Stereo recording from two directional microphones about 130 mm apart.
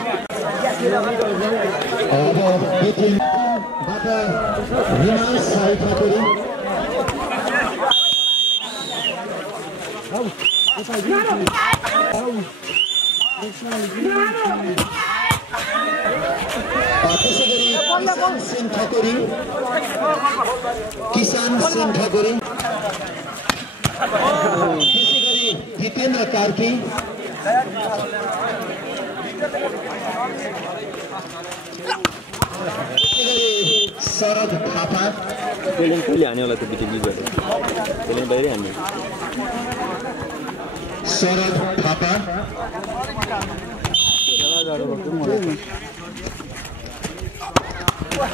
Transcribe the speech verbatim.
अब बेटिङबाट रिमाल साई ठाकुरी त्यसै गरी किसान सिंह ठाकुरी किसान सिंह ठाकुरी त्यसै गरी जितेन्द्र कार्की शरद थापा कहिले कहिले हाने होला त बिटिबी गरे कहिले बाहिर हाने शरद थापा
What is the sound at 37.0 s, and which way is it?
Speech, 10° left (ahead or behind).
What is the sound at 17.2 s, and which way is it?
Speech, 45° left (ahead or behind).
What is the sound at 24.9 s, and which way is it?
Speech, 45° left (ahead or behind).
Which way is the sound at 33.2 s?
45° left (ahead or behind).